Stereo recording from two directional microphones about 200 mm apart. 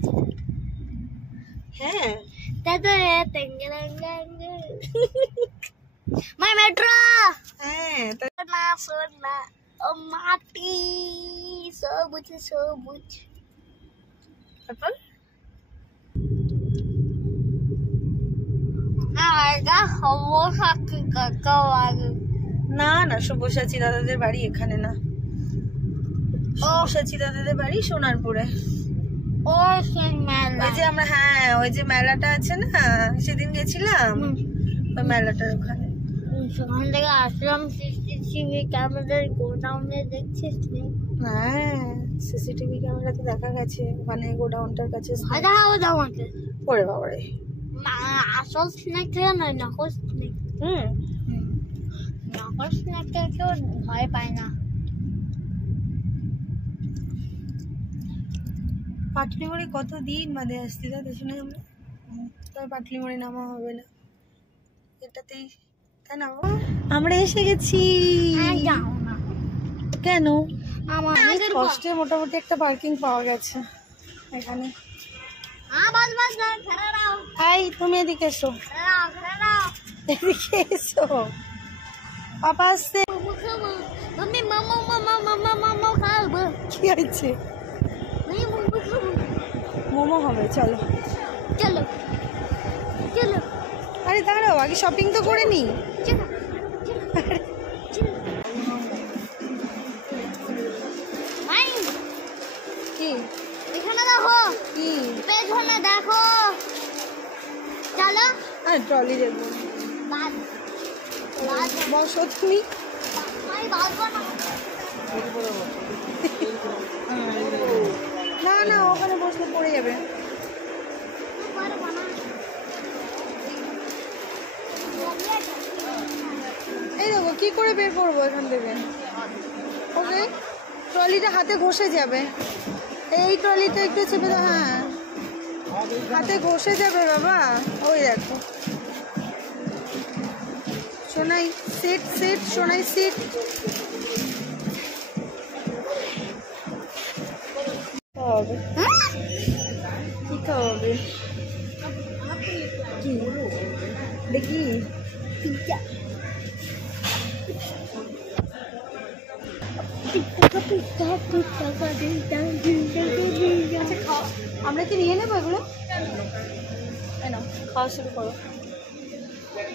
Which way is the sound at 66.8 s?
5° left (ahead or behind).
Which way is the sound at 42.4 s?
25° left (ahead or behind).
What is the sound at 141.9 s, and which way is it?
Speech, 55° left (ahead or behind).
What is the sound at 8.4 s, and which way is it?
Child singing, 15° right (ahead or behind).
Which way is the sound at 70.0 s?
5° left (ahead or behind).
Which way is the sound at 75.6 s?
20° right (ahead or behind).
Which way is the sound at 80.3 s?
20° left (ahead or behind).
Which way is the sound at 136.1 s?
45° left (ahead or behind).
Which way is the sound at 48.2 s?
15° left (ahead or behind).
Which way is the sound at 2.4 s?
5° right (ahead or behind).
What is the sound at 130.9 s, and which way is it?
Speech, 50° left (ahead or behind).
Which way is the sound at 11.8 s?
10° right (ahead or behind).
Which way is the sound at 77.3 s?
25° left (ahead or behind).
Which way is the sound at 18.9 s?
5° right (ahead or behind).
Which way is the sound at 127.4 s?
45° left (ahead or behind).